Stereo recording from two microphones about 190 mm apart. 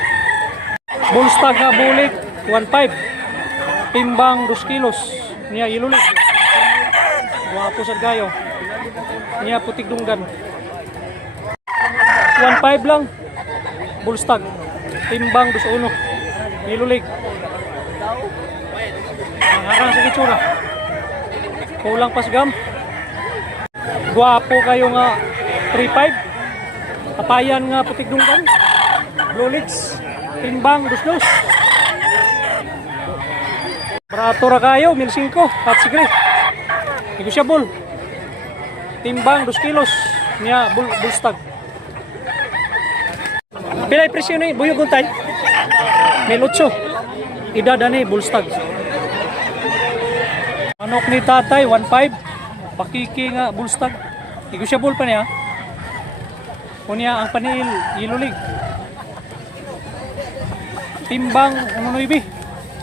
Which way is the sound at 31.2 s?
20° right (ahead or behind).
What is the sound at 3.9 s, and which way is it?
Speech, 5° left (ahead or behind).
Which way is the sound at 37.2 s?
5° left (ahead or behind).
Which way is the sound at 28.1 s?
30° left (ahead or behind).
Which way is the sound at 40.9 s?
15° right (ahead or behind).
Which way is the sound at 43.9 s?
Centre (ahead or behind).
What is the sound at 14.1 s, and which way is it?
Speech, 5° left (ahead or behind).